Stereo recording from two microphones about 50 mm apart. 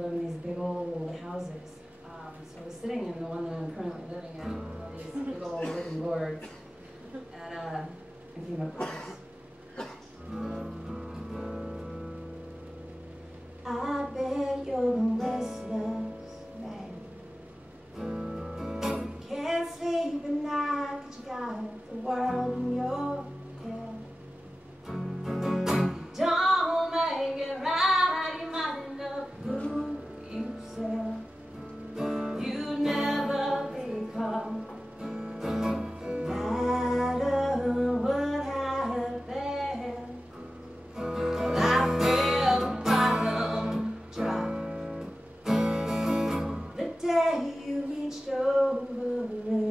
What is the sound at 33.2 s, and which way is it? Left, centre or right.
Music, centre.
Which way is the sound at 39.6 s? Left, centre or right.
Centre.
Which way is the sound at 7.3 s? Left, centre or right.
Centre.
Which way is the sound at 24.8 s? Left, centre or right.
Centre.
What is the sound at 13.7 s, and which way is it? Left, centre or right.
Music, centre.